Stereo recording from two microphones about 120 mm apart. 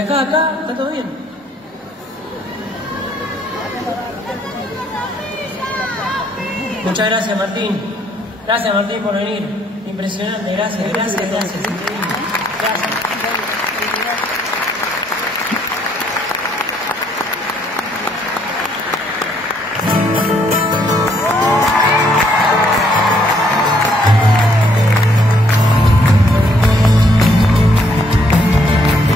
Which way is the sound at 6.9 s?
40° right (ahead or behind).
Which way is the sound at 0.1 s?
50° right (ahead or behind).